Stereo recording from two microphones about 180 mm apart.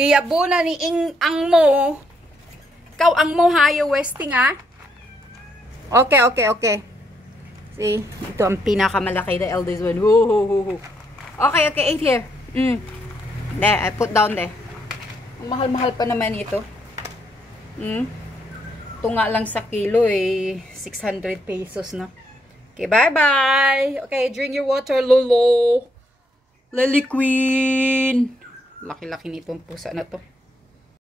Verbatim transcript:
Iyabo na ni ing ang mo. Ikaw ang mo hayo westing ha. Okay, okay, okay. See, ito ang pinakamalaki, the eldest one. Woo, woo, woo, woo. Okay, okay, eight here. Mm. There, I put down there. Ang mahal-mahal pa naman ito. Mm. Ito nga lang sa kilo eh, six hundred pesos na. Okay, bye-bye. Okay, drink your water, Lolo. Lily Queen. Laki-laki nitong pusa na to.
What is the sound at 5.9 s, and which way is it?
A woman's voice, 15° right (ahead or behind).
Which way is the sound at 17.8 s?
10° left (ahead or behind).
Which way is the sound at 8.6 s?
Centre (ahead or behind).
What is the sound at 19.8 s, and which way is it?
Speech, 10° left (ahead or behind).